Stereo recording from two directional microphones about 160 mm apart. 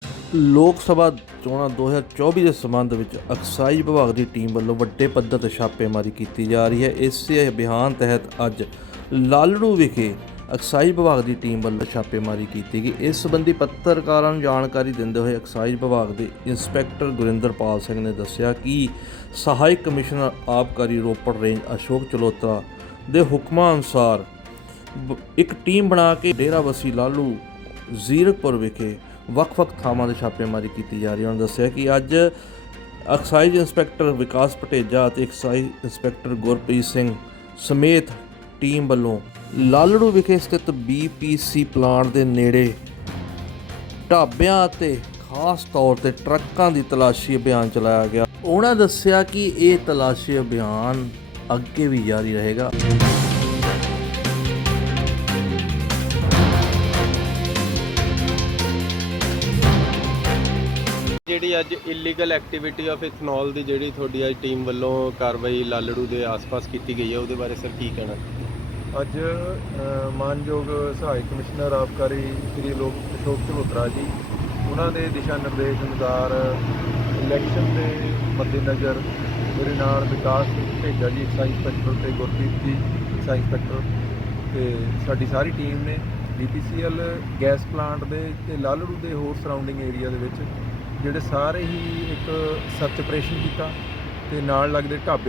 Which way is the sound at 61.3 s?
50° right (ahead or behind).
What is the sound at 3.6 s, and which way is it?
Speech, 40° left (ahead or behind).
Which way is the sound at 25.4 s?
35° left (ahead or behind).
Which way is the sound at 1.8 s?
45° left (ahead or behind).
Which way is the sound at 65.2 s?
40° right (ahead or behind).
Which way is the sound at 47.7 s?
40° left (ahead or behind).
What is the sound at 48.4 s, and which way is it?
Speech, 30° left (ahead or behind).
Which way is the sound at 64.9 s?
25° right (ahead or behind).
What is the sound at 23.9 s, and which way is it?
Speech, 35° left (ahead or behind).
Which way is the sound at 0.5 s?
40° left (ahead or behind).